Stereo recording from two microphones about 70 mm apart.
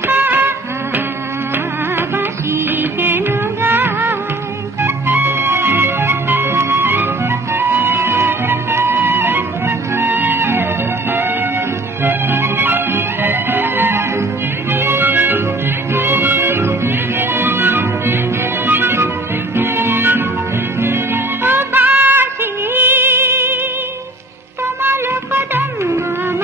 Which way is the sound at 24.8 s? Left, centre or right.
Right.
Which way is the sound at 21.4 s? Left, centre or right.
Right.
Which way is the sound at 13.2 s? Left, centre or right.
Right.